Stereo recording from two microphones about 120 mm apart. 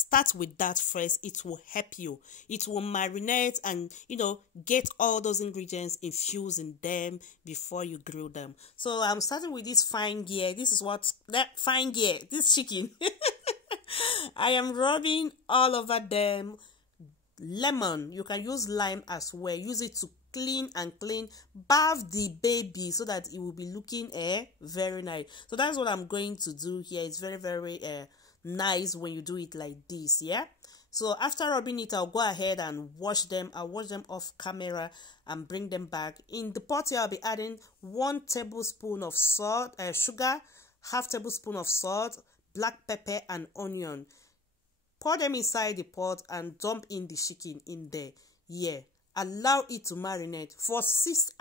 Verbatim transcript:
Start with that first. It will help you. It will marinate and, you know, get all those ingredients infused in them before you grill them. So I'm starting with this fine gear. This is what that fine gear, this chicken. I am rubbing all over them. Lemon, you can use lime as well. Use it to clean and clean, bath the baby so that it will be looking eh, very nice. So that's what I'm going to do here. It's very, very uh, nice when you do it like this, yeah? So after rubbing it, I'll go ahead and wash them. I'll wash them off camera and bring them back. In the pot here, I'll be adding one tablespoon of salt, uh, sugar, half tablespoon of salt, black pepper, and onion. Pour them inside the pot and dump in the chicken in there. Yeah. Allow it to marinate for six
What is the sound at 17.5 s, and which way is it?
Speech, 35° left (ahead or behind).